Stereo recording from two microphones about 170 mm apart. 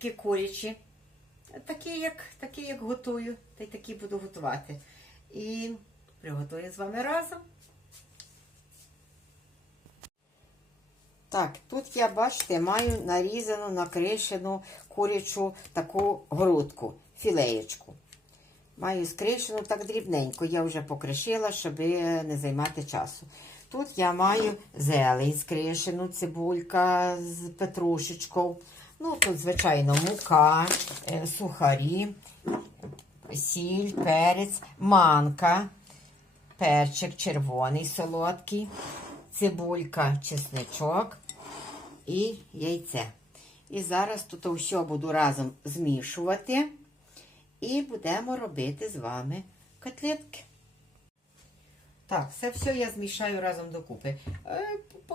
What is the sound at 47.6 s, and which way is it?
Speech, 10° left (ahead or behind).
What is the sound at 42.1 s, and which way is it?
Speech, 10° left (ahead or behind).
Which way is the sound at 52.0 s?
30° left (ahead or behind).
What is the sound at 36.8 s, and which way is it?
Speech, 5° left (ahead or behind).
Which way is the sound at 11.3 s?
20° left (ahead or behind).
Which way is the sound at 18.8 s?
15° left (ahead or behind).